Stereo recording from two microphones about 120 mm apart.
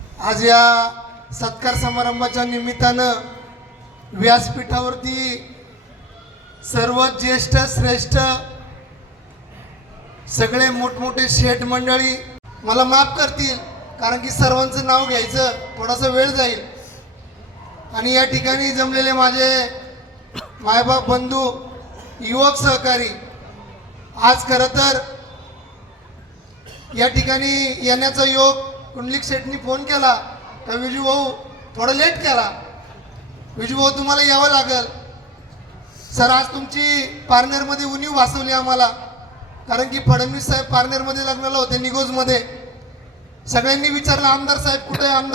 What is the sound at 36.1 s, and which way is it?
A man's voice, 30° right (ahead or behind).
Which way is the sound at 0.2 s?
25° right (ahead or behind).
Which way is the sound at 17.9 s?
30° right (ahead or behind).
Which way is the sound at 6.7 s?
20° right (ahead or behind).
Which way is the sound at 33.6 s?
30° right (ahead or behind).